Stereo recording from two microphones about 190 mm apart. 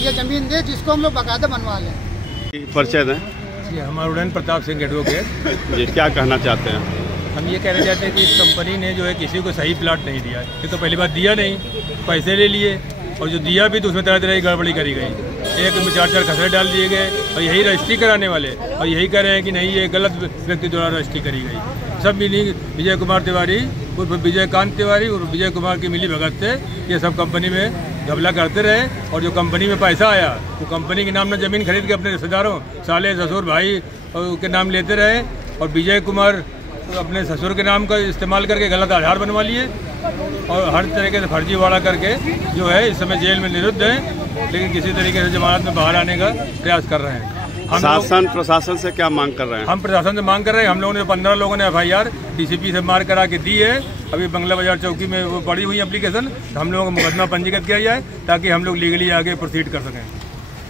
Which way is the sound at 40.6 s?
Centre (ahead or behind).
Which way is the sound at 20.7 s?
Centre (ahead or behind).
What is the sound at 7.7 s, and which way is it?
A man's voice, 25° left (ahead or behind).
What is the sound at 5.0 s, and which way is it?
A man's voice, 25° left (ahead or behind).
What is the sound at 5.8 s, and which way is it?
Speech, centre (ahead or behind).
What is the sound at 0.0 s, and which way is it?
Speech, centre (ahead or behind).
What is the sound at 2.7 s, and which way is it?
Speech, 5° left (ahead or behind).